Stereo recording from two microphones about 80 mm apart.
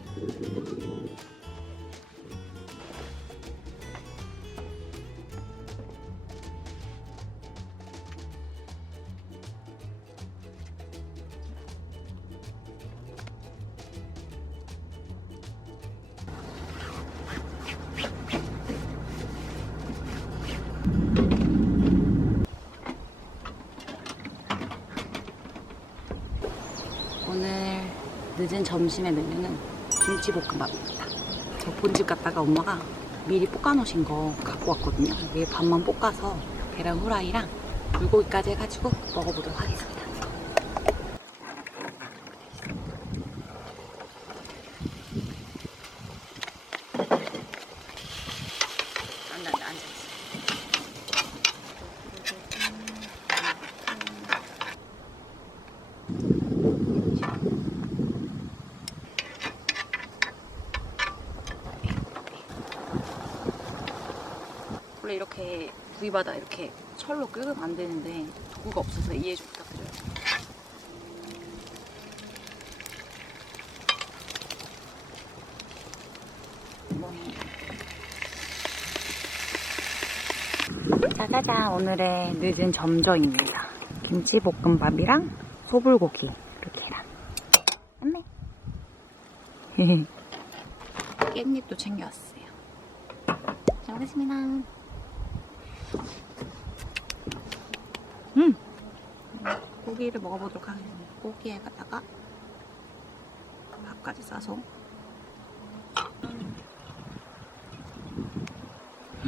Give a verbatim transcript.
오늘 늦은 점심의 메뉴는 김치볶음밥입니다. 저 본집 갔다가 엄마가 미리 볶아놓으신 거 갖고 왔거든요. 여기 밥만 볶아서 계란 후라이랑 불고기까지 해가지고 먹어보도록 하겠습니다. 앉아, 앉아, 앉아. 원래 이렇게 구이바다 이렇게 철로 끄면 안 되는데 도구가 없어서 이해 좀 부탁드려요. 짜자잔, 오늘의 늦은 점저입니다. 김치볶음밥이랑 소불고기 그리고 계란. 안내. 깻잎도 챙겨왔어요. 잘 먹겠습니다. 음! 고기를 먹어보도록 하겠습니다. 고기에다가 밥까지 싸서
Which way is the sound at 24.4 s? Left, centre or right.
Centre.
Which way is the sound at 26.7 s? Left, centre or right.
Left.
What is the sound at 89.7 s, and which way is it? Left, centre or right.
Speech, left.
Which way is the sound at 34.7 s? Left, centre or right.
Left.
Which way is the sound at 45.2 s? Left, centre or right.
Centre.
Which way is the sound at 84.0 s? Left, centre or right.
Left.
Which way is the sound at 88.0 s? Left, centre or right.
Left.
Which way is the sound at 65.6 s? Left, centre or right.
Centre.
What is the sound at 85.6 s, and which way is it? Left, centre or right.
Whispering, left.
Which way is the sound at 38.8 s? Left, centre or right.
Left.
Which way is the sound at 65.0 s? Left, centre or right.
Centre.